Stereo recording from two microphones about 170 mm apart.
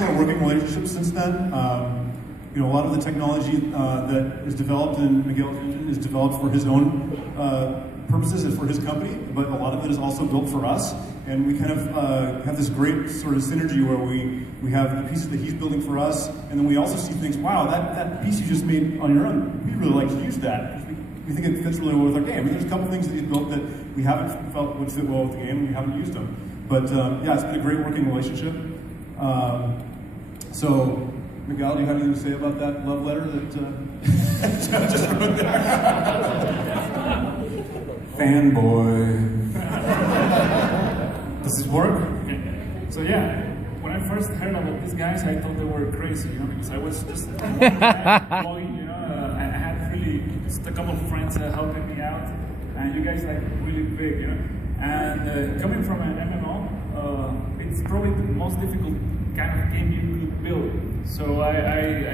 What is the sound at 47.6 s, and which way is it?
Snicker, 5° left (ahead or behind).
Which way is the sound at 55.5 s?
20° left (ahead or behind).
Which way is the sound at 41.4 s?
20° left (ahead or behind).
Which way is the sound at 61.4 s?
20° left (ahead or behind).